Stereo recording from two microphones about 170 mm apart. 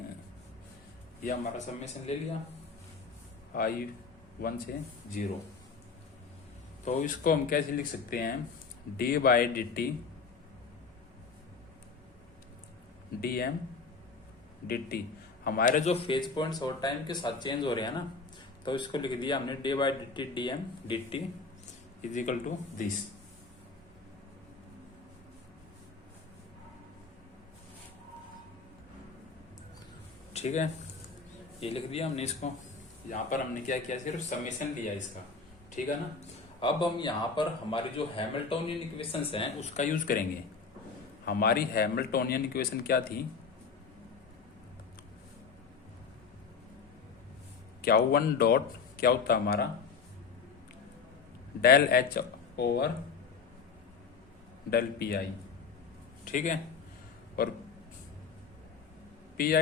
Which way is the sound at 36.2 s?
30° left (ahead or behind).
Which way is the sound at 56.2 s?
50° left (ahead or behind).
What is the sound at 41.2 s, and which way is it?
A man's voice, 65° left (ahead or behind).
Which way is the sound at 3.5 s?
60° left (ahead or behind).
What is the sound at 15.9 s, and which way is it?
Speech, 30° left (ahead or behind).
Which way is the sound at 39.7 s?
50° left (ahead or behind).